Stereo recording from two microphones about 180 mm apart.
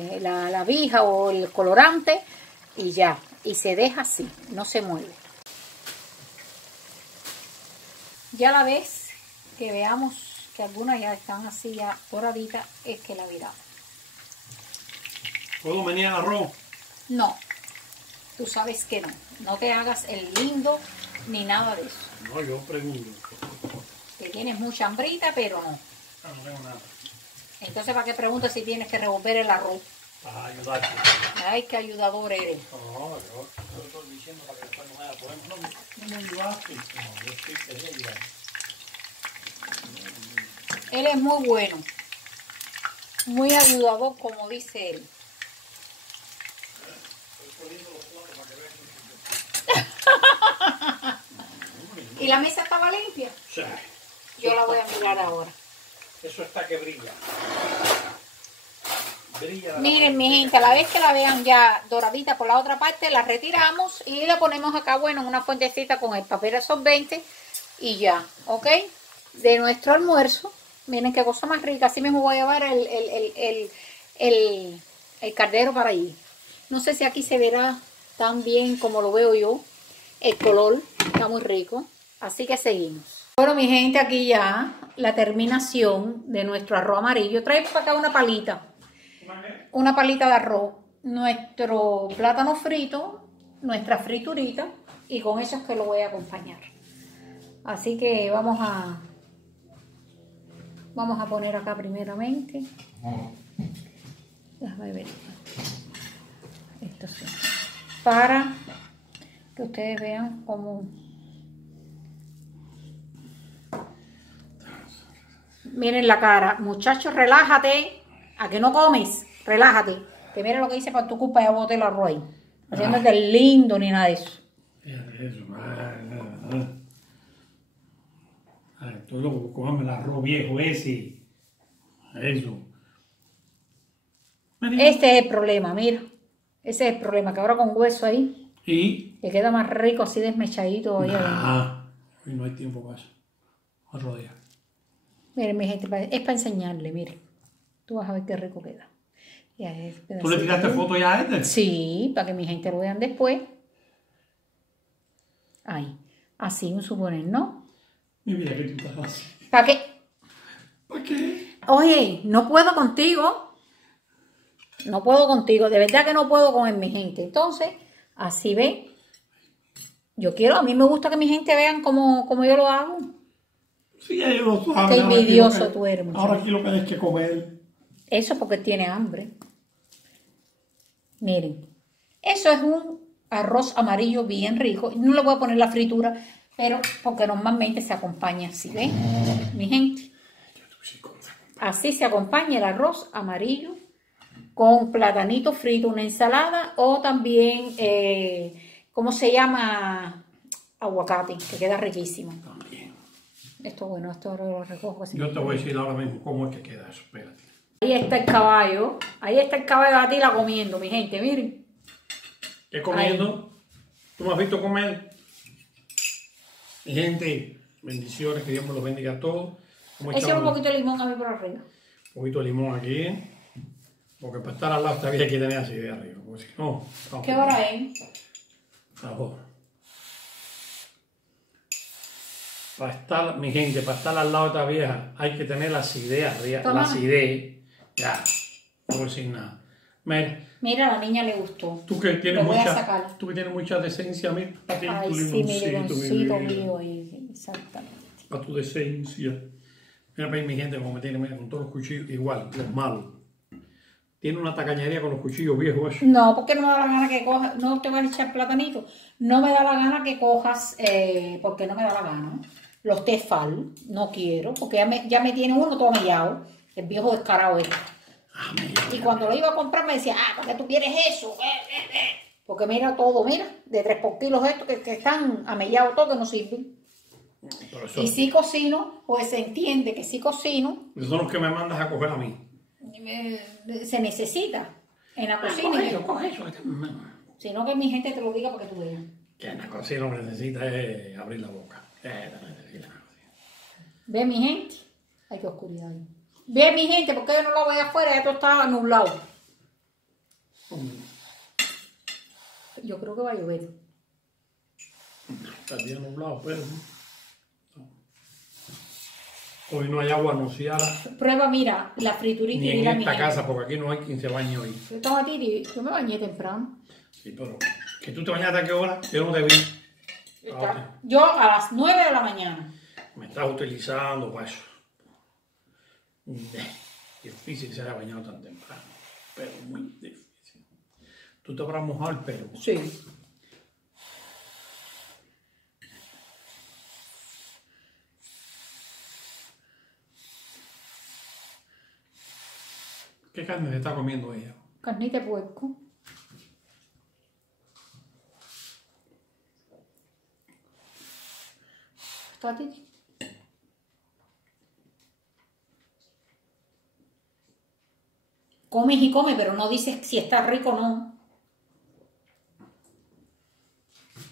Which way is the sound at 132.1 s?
Centre (ahead or behind).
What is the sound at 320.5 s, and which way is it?
Speech, 35° right (ahead or behind).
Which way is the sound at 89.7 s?
5° right (ahead or behind).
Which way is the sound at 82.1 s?
10° left (ahead or behind).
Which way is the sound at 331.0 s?
Centre (ahead or behind).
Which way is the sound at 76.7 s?
50° left (ahead or behind).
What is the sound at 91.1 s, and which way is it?
A woman's voice, 5° right (ahead or behind).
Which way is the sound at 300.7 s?
25° right (ahead or behind).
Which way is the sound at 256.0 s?
15° right (ahead or behind).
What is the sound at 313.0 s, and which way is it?
Speech, centre (ahead or behind).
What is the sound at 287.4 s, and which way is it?
A woman's voice, 40° right (ahead or behind).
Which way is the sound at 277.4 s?
Centre (ahead or behind).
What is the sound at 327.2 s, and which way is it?
Speech, centre (ahead or behind).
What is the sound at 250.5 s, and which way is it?
Speech, centre (ahead or behind).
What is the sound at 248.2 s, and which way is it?
Speech, centre (ahead or behind).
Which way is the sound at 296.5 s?
25° right (ahead or behind).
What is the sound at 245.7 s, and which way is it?
Speech, 30° left (ahead or behind).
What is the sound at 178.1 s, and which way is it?
Speech, 10° right (ahead or behind).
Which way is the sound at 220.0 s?
25° right (ahead or behind).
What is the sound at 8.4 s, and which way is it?
Speech, 55° left (ahead or behind).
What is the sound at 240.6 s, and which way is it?
Speech, 35° right (ahead or behind).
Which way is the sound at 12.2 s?
55° left (ahead or behind).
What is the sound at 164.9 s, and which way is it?
Speech, 10° right (ahead or behind).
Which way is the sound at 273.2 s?
20° right (ahead or behind).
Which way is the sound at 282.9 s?
40° right (ahead or behind).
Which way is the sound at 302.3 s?
25° right (ahead or behind).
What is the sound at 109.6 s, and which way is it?
Speech, 10° right (ahead or behind).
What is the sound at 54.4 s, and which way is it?
Speech, 40° left (ahead or behind).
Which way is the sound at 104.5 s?
10° right (ahead or behind).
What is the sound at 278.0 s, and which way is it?
A woman's voice, 50° right (ahead or behind).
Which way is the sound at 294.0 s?
25° right (ahead or behind).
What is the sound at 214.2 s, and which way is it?
A man's voice, 5° right (ahead or behind).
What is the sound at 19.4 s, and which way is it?
Speech, 55° left (ahead or behind).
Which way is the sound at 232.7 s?
10° right (ahead or behind).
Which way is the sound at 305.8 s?
5° right (ahead or behind).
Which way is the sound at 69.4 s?
15° left (ahead or behind).